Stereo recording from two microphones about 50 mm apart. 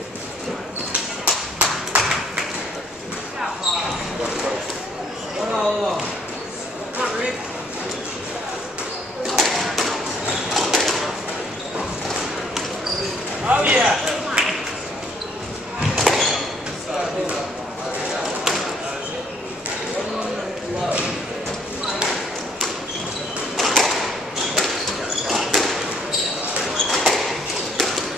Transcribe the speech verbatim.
Oh yeah.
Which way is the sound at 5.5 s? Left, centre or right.
Centre.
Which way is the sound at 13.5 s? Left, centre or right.
Right.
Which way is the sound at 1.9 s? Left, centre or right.
Right.